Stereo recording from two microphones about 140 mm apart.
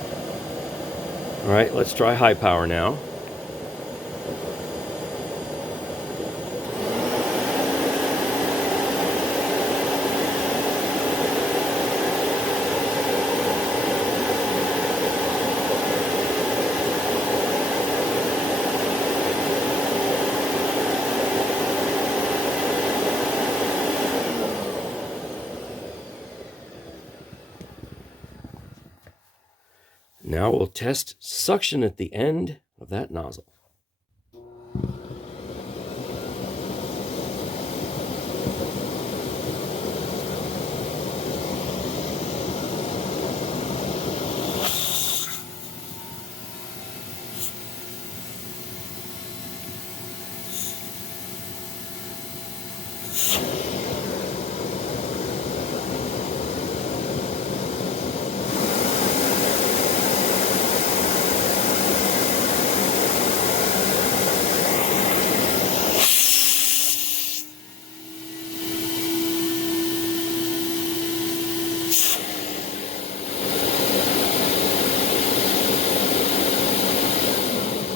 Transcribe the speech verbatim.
All right, let's try high power now. Now we'll test suction at the end of that nozzle.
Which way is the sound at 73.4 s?
45° left (ahead or behind).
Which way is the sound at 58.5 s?
45° left (ahead or behind).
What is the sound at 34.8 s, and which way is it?
Vehicle, 45° left (ahead or behind).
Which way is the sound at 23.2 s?
5° right (ahead or behind).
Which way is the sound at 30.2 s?
5° left (ahead or behind).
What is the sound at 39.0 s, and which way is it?
Vehicle, 45° left (ahead or behind).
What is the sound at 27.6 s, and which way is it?
Vehicle, 70° left (ahead or behind).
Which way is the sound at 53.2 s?
45° left (ahead or behind).